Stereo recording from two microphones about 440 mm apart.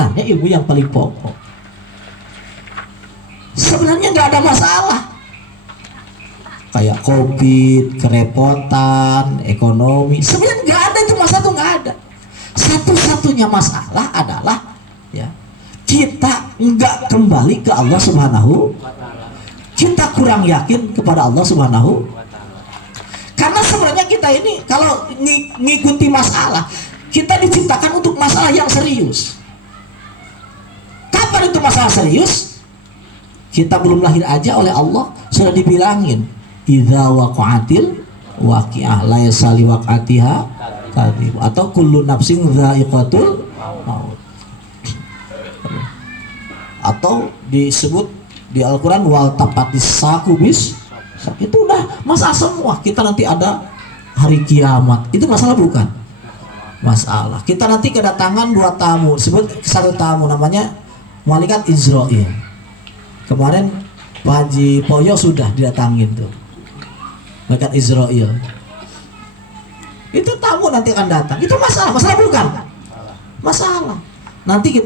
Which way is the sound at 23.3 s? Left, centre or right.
Left.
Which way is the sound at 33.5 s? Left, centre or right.
Centre.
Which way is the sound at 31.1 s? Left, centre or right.
Centre.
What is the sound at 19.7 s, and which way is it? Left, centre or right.
A woman's voice, left.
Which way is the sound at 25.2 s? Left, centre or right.
Left.